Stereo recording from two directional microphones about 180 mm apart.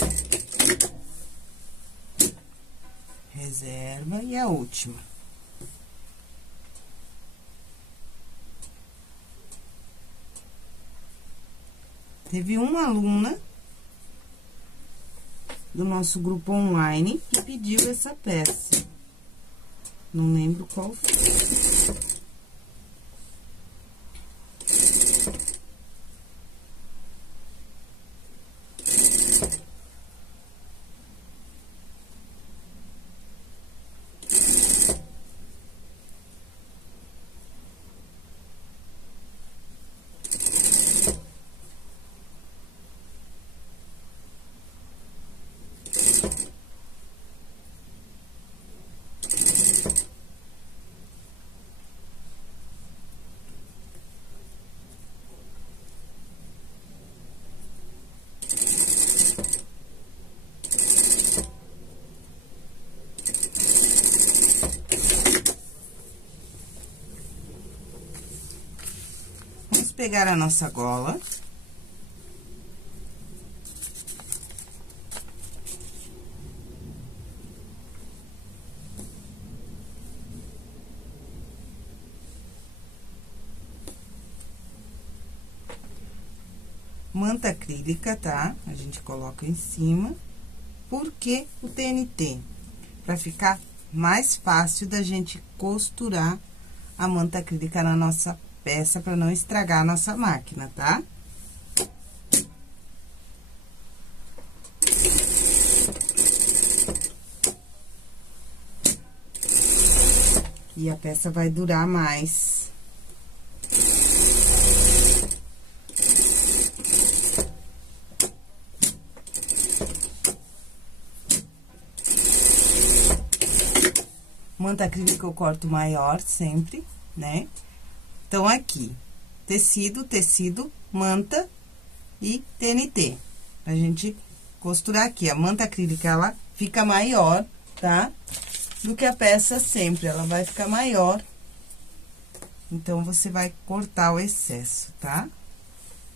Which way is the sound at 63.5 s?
15° right (ahead or behind).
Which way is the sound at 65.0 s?
15° right (ahead or behind).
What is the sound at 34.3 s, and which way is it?
Cash register, 15° right (ahead or behind).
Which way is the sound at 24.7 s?
15° right (ahead or behind).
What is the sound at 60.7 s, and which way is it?
Ratchet, 15° right (ahead or behind).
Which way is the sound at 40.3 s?
15° right (ahead or behind).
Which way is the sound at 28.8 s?
15° right (ahead or behind).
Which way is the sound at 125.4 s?
40° right (ahead or behind).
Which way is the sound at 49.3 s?
15° right (ahead or behind).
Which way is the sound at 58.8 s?
15° right (ahead or behind).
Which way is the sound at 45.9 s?
15° right (ahead or behind).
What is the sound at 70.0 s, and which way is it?
Speech, 40° right (ahead or behind).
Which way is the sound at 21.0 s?
15° right (ahead or behind).